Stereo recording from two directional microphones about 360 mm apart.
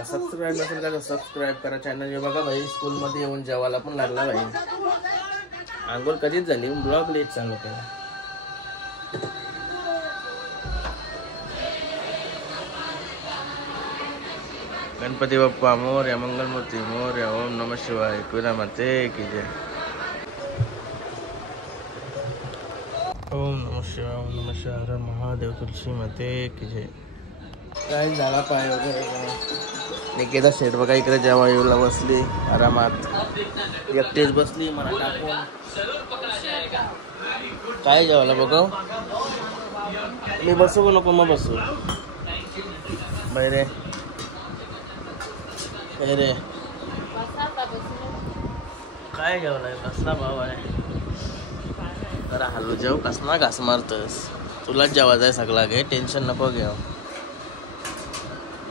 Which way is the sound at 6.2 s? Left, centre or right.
Centre.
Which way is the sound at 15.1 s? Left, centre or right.
Centre.